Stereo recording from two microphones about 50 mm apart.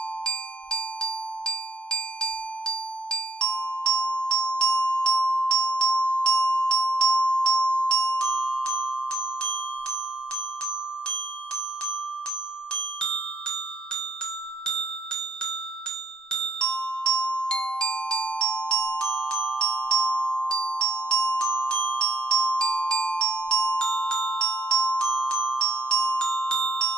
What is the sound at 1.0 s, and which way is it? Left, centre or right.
Marimba, left.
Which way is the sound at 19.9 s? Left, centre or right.
Left.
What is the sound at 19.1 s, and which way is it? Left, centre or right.
Glockenspiel, left.